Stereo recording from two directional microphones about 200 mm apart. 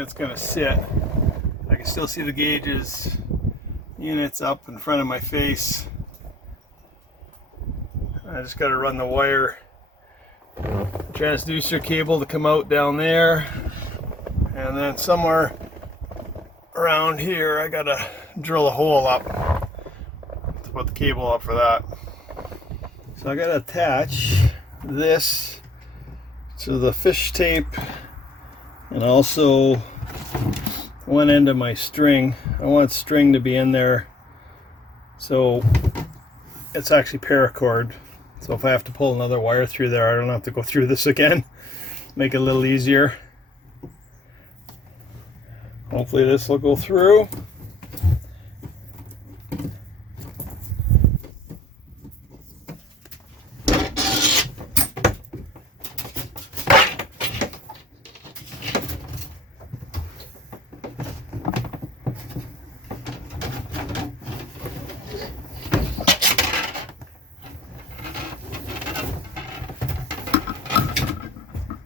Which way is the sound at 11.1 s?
10° left (ahead or behind).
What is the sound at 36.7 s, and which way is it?
Speech, 20° left (ahead or behind).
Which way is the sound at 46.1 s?
30° left (ahead or behind).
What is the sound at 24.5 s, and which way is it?
Speech, 20° left (ahead or behind).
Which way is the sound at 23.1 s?
15° left (ahead or behind).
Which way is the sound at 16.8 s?
10° left (ahead or behind).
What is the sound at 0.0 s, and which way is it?
Speech, 10° left (ahead or behind).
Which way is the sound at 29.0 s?
35° left (ahead or behind).